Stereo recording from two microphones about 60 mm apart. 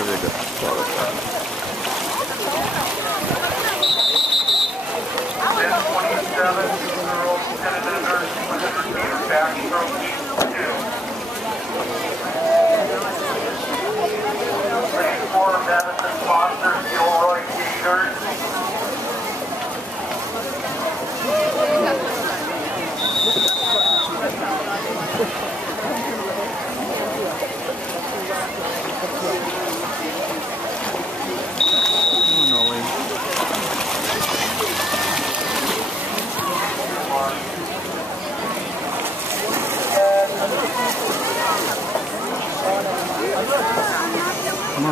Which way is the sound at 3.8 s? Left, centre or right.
Centre.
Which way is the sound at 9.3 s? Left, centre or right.
Centre.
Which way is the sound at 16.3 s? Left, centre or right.
Centre.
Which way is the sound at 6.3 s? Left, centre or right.
Centre.